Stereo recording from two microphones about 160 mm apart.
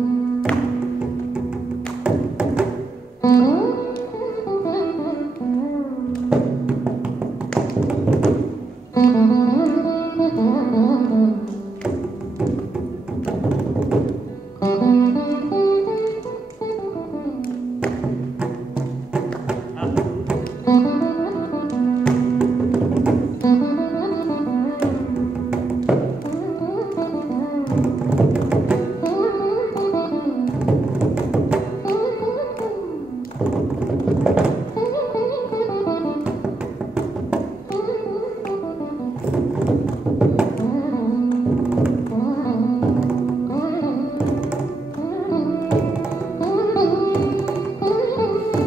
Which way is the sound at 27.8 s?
5° right (ahead or behind).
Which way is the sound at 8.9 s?
20° left (ahead or behind).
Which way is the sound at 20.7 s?
20° left (ahead or behind).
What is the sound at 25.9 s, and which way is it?
Music, 5° right (ahead or behind).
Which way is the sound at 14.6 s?
20° left (ahead or behind).